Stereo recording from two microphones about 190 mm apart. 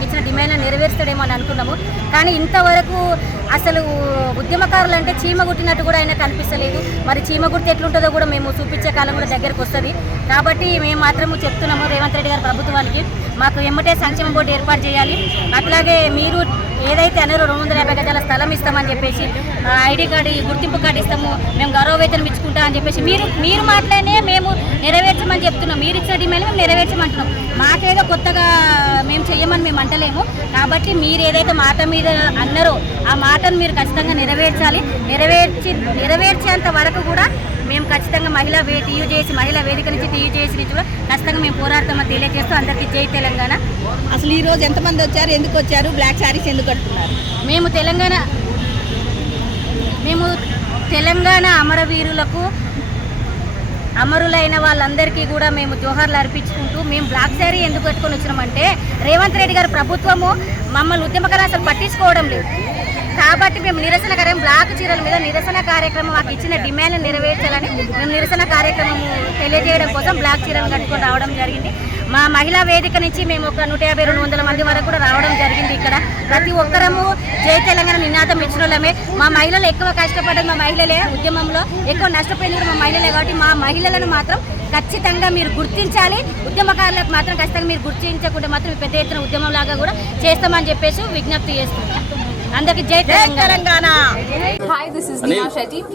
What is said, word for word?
ఇచ్చిన డిమాండ్లను నెరవేర్స్తాడేమో అని అనుకున్నాము. కానీ ఇంతవరకు అసలు ఉద్యమకారులు అంటే చీమ గుట్టినట్టు కూడా ఆయన కనిపిస్తలేదు. మరి చీమ గుర్తి ఎట్లుంటుందో కూడా మేము చూపించే కాలం కూడా దగ్గరకు వస్తుంది. కాబట్టి మేము మాత్రము చెప్తున్నాము రేవంత్ రెడ్డి గారి ప్రభుత్వానికి మాకు ఎమ్మటే సంక్షేమ బోర్డు ఏర్పాటు చేయాలి. అట్లాగే మీరు ఏదైతే అన్నారో రెండు వందల యాభై గజాల స్థలం ఇస్తామని చెప్పేసి ఐడి కార్డు గుర్తింపు కార్డు ఇస్తాము, మేము గౌరవ వేతనం ఇచ్చుకుంటాం అని చెప్పేసి మీరు మీరు మాట్లాడే మేము నెరవేర్చమని చెప్తున్నాం. మీరు ఇచ్చిన డిమాండ్ మేము నెరవేర్చమంటున్నాం. మాకేదో కొత్తగా మేము చెయ్యమని మేము అంటలేము. కాబట్టి మీరు ఏదైతే మాట మీద అన్నారో ఆ మాటను మీరు ఖచ్చితంగా నెరవేర్చాలి. నెరవేర్చి నెరవేర్చేంత వరకు కూడా మేము ఖచ్చితంగా మహిళా వే టీయూ చేసి మహిళా వేదిక నుంచి టీయూ చేసి నుంచి కూడా ఖచ్చితంగా మేము పోరాడతామని తెలియజేస్తూ అందరికీ జై తెలంగాణ. అసలు ఈరోజు ఎంతమంది వచ్చారు, ఎందుకు వచ్చారు, బ్లాక్ శారీస్ ఎందుకు కట్టుకున్నారు? మేము తెలంగాణ మేము తెలంగాణ అమరవీరులకు అమరులైన వాళ్ళందరికీ కూడా మేము జోహార్లు అర్పించుకుంటూ మేము బ్లాక్ శారీ ఎందుకు కట్టుకొని వచ్చినామంటే రేవంత్ రెడ్డి గారి ప్రభుత్వము మమ్మల్ని ఉద్యమకారులు అసలు పట్టించుకోవడం లేదు. కాబట్టి మేము నిరసన కార్యం బ్లాక్ చీరల మీద నిరసన కార్యక్రమం మాకు ఇచ్చిన డిమాండ్ను నెరవేర్చాలని మేము నిరసన కార్యక్రమం తెలియజేయడం కోసం బ్లాక్ చీరలు కట్టుకొని రావడం జరిగింది. మా మహిళా వేదిక నుంచి మేము ఒక నూట యాభై రెండు వందల మంది వరకు కూడా రావడం జరిగింది. ఇక్కడ ప్రతి ఒక్కరము జై తెలంగాణ నినాదం ఇచ్చిన వాళ్ళమే. మా మహిళలు ఎక్కువ కష్టపడ్డది మా మహిళలే, ఉద్యమంలో ఎక్కువ నష్టపోయింది కూడా మా మహిళలే. కాబట్టి మా మహిళలను మాత్రం ఖచ్చితంగా మీరు గుర్తించాలి. ఉద్యమకారులకు మాత్రం ఖచ్చితంగా మీరు గుర్తించకుండా మాత్రం పెద్ద ఎత్తున ఉద్యమంలాగా కూడా చేస్తామని చెప్పేసి విజ్ఞప్తి చేస్తున్నాం. అందరికీ జై Telangana. Hi, this is Neha Shetty.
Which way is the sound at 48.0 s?
5° left (ahead or behind).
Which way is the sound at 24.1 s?
10° left (ahead or behind).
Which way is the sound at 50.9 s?
Centre (ahead or behind).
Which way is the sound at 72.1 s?
5° left (ahead or behind).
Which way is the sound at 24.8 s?
10° left (ahead or behind).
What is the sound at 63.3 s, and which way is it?
Speech, 5° left (ahead or behind).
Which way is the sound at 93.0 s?
10° right (ahead or behind).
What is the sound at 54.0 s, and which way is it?
Speech, 20° left (ahead or behind).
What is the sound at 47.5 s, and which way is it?
Speech, 5° left (ahead or behind).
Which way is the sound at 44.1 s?
40° right (ahead or behind).